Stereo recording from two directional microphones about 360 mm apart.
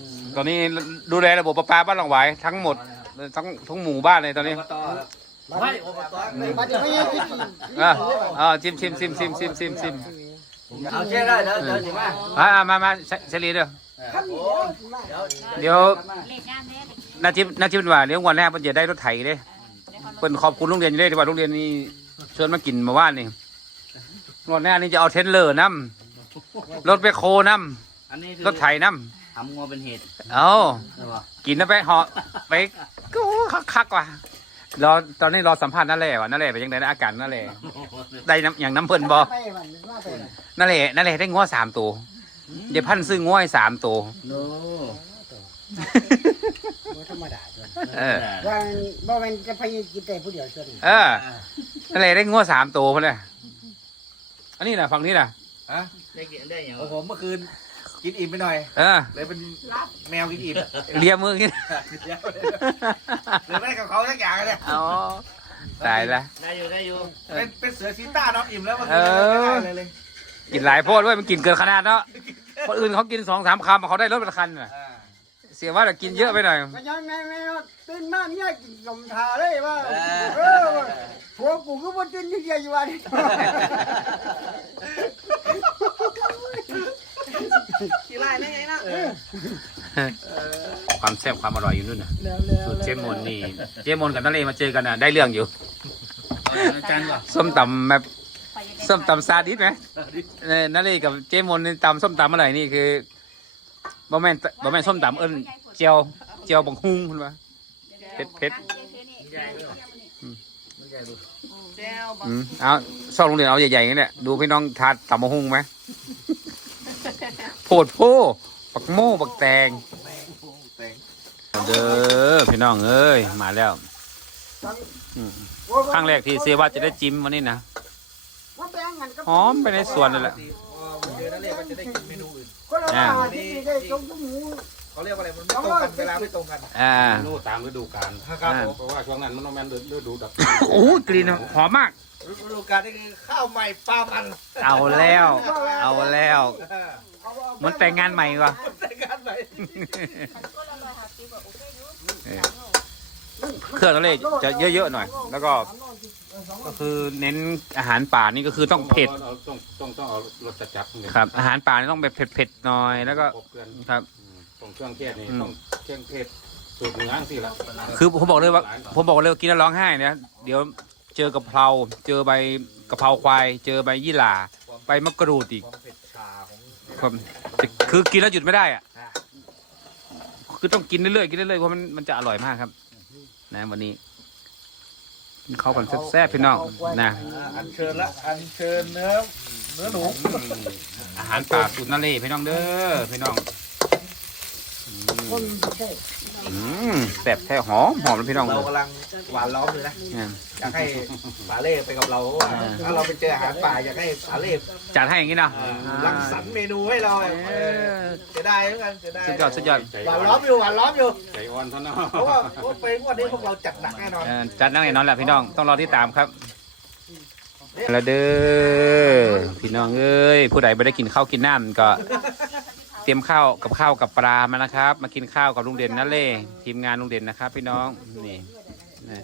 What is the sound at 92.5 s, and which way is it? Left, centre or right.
Speech, centre.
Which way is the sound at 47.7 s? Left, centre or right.
Centre.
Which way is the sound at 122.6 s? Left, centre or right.
Right.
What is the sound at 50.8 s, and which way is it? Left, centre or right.
Speech, centre.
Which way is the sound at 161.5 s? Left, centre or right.
Right.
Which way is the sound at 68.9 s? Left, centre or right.
Centre.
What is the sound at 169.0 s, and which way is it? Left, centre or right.
Speech, right.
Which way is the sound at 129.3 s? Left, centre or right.
Right.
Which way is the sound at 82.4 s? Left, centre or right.
Centre.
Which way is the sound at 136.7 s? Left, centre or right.
Centre.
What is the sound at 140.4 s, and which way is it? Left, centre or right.
Speech, right.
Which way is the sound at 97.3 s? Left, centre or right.
Centre.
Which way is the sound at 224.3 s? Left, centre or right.
Centre.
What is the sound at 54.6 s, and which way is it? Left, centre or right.
Cricket, centre.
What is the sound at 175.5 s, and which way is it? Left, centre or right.
Speech, right.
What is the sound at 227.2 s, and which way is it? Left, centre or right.
Speech, right.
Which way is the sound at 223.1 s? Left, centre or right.
Right.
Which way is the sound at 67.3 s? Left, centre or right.
Centre.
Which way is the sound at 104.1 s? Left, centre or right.
Centre.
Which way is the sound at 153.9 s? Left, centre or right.
Centre.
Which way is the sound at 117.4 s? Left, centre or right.
Centre.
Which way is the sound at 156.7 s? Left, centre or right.
Centre.